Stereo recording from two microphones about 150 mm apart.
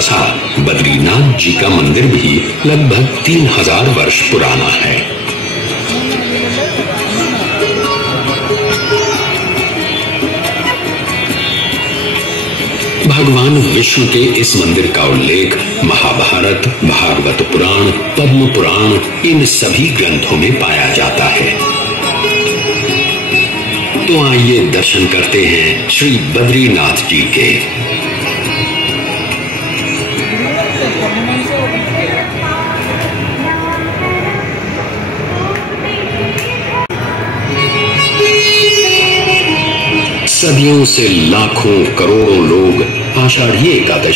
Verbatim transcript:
बद्रीनाथ जी का मंदिर भी लगभग तीन हजार वर्ष पुराना है। भगवान विष्णु के इस मंदिर का उल्लेख महाभारत, भागवत पुराण, पद्म पुराण इन सभी ग्रंथों में पाया जाता है। तो आइए दर्शन करते हैं श्री बद्रीनाथ जी के। सदियों से लाखों करोड़ों लोग आषाढ़ी एकादशी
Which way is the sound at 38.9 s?
55° left (ahead or behind).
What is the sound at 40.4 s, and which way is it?
Speech, 60° left (ahead or behind).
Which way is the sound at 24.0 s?
55° left (ahead or behind).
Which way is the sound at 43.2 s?
65° left (ahead or behind).